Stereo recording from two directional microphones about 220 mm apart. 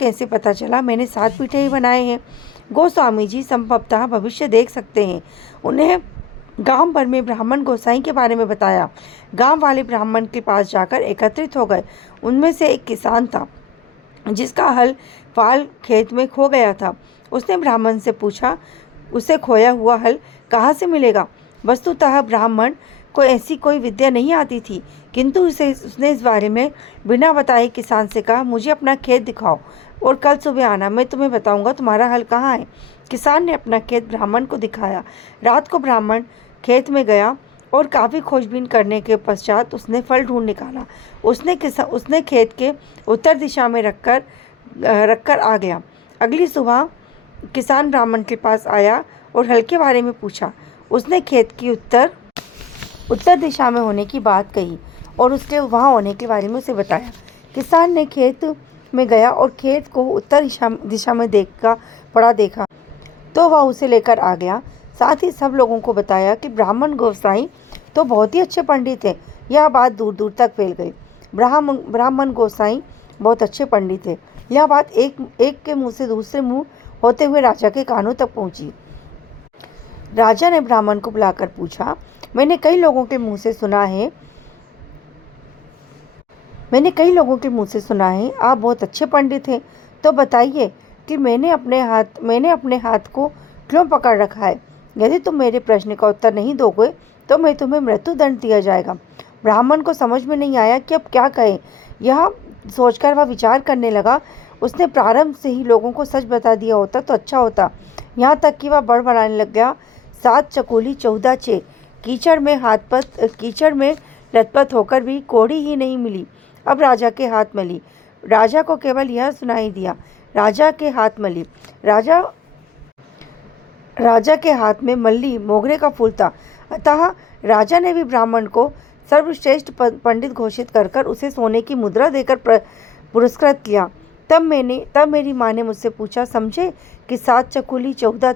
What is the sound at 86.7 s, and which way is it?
A woman's voice, 15° left (ahead or behind).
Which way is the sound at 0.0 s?
25° left (ahead or behind).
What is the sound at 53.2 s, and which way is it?
Speech, 15° left (ahead or behind).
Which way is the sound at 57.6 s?
15° left (ahead or behind).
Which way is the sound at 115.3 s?
10° left (ahead or behind).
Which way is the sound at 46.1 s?
25° left (ahead or behind).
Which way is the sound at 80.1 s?
15° left (ahead or behind).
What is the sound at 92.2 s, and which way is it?
Speech, 15° left (ahead or behind).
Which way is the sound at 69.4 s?
15° left (ahead or behind).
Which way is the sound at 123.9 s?
15° left (ahead or behind).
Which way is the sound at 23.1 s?
30° left (ahead or behind).